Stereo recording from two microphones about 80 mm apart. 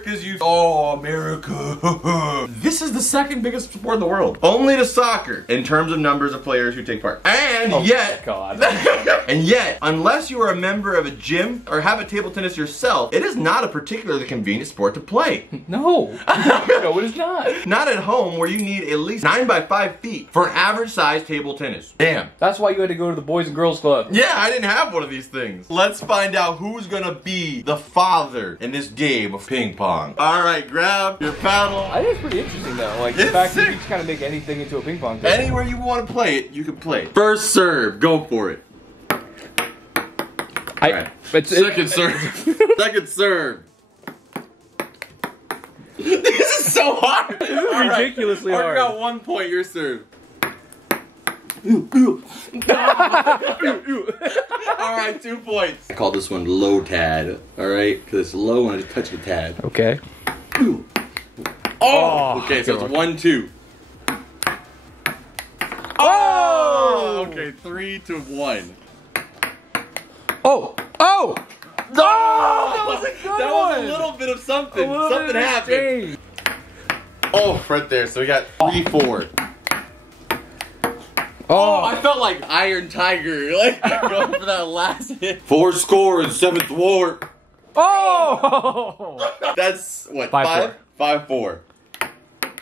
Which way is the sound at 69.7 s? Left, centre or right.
Left.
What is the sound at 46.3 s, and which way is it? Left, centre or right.
Music, centre.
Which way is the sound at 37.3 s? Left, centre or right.
Centre.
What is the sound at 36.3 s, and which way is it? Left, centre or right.
Speech, centre.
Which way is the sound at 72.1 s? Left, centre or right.
Centre.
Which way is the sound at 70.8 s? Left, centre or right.
Centre.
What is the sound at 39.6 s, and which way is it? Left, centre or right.
Ping, right.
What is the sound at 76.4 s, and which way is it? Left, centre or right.
Ping, centre.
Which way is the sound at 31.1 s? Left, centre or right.
Centre.